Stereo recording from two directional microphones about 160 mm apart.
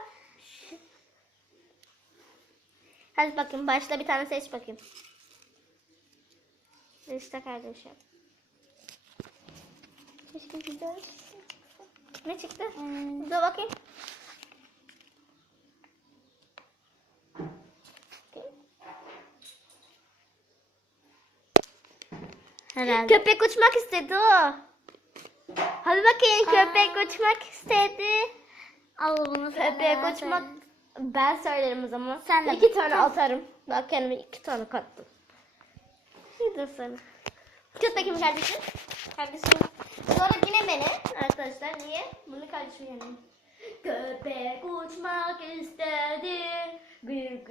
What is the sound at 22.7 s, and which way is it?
A woman's voice, 5° left (ahead or behind).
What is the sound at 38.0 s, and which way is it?
Speech, 10° left (ahead or behind).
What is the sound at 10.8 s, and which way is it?
Speech, 15° right (ahead or behind).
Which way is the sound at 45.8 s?
Centre (ahead or behind).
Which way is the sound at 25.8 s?
Centre (ahead or behind).